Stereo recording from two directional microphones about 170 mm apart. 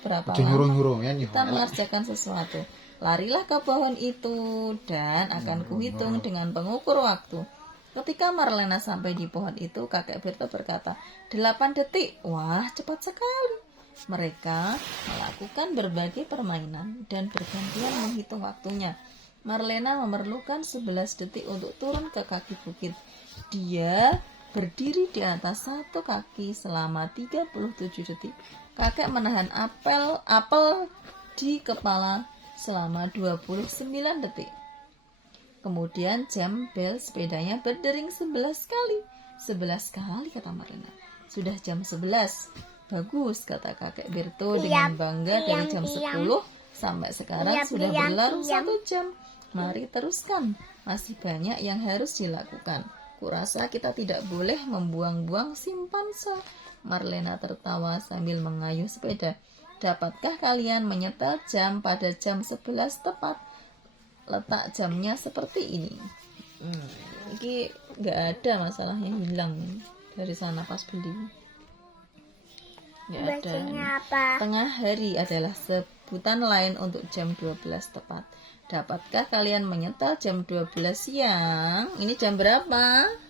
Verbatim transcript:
berapa lama kita mengerjakan sesuatu. Larilah ke pohon itu dan akan kuhitung dengan pengukur waktu. Ketika Marlena sampai di pohon itu, kakek Berto berkata, delapan detik. Wah, cepat sekali. Mereka melakukan berbagai permainan dan bergantian menghitung waktunya. Marlena memerlukan sebelas detik untuk turun ke kaki bukit. Dia berdiri di atas satu kaki selama tiga puluh tujuh detik. Kakek menahan apel apel di kepala selama dua puluh sembilan detik. Kemudian jam bel sepedanya berdering sebelas kali. sebelas kali, kata Marlena. Sudah jam sebelas. Bagus, kata kakek Berto dengan bangga. Dari jam sepuluh sampai sekarang sudah berlalu satu jam. Mari teruskan. Masih banyak yang harus dilakukan. Kurasa kita tidak boleh membuang-buang simpansa. Marlena tertawa sambil mengayuh sepeda. Dapatkah kalian menyetel jam pada jam sebelas tepat? Letak jamnya seperti ini. Hmm, ini nggak ada masalahnya, hilang dari sana pas beli. Nggak ada. Apa? Tengah hari adalah sebutan lain untuk jam dua belas tepat. Dapatkah kalian menyetel jam dua belas siang? Ini jam berapa?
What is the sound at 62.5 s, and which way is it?
Speech, 30° right (ahead or behind).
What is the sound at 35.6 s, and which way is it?
A woman's voice, 35° right (ahead or behind).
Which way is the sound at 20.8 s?
35° right (ahead or behind).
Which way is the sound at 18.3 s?
35° right (ahead or behind).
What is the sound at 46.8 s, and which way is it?
Speech, 35° right (ahead or behind).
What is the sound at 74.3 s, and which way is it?
Speech, 35° right (ahead or behind).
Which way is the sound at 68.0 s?
35° right (ahead or behind).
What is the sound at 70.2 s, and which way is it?
Speech, 35° right (ahead or behind).